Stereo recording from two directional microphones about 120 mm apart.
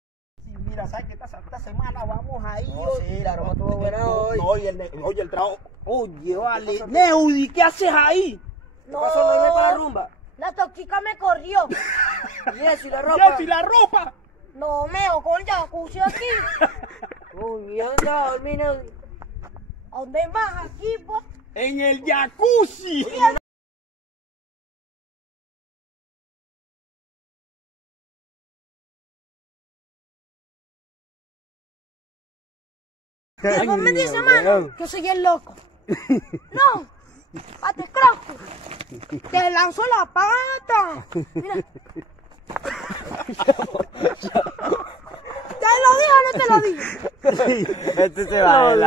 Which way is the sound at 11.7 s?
90° left.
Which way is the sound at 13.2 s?
90° left.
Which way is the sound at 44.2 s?
35° left (ahead or behind).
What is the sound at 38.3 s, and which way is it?
Speech, 55° right (ahead or behind).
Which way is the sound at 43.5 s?
40° left (ahead or behind).